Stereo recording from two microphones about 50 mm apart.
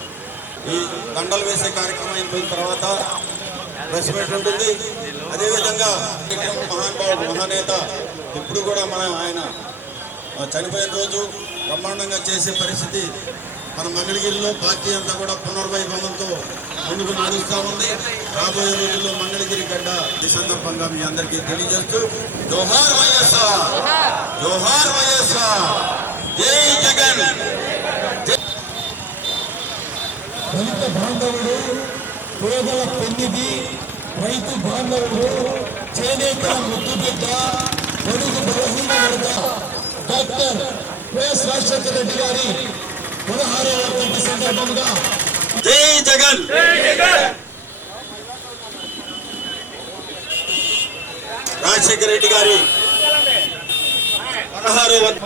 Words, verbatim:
ఈ దండలు వేసే కార్యక్రమం అయిపోయిన తర్వాత ప్రెస్ మీట్ ఉంటుంది. అదేవిధంగా మహానుభావుడు మహానేత ఇప్పుడు కూడా మనం ఆయన చనిపోయిన రోజు బ్రహ్మాండంగా చేసే పరిస్థితి మన మంగళగిరిలో పార్టీ అంతా కూడా పునర్వైభవంతో ముందుకు నడుస్తూ ఉంది. రాబోయే రోజుల్లో మంగళగిరి గడ్డ ఈ సందర్భంగా మీ అందరికీ తెలియజేస్తూ జోహార్ వైఎస్ఆర్, జోహార్ వైఎస్ఆర్, జై జగన్. దళిత బాంధవుడు, పేదల పెన్నిది, రైతు బాంధవుడు, చేనేతల ముద్దుబిడ్డ, పొడుగు బలహీన వర్గ డాక్టర్ వైఎస్ రాజశేఖర రెడ్డి గారి పదహారవ వర్ధంతి సందర్భంగా జై జగన్. రాజశేఖర రెడ్డి గారి పదహారవ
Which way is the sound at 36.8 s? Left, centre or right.
Right.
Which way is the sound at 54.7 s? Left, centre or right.
Right.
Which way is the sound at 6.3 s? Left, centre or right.
Right.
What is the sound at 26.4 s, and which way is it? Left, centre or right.
A man's voice, centre.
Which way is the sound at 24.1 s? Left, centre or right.
Right.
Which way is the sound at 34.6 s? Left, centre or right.
Right.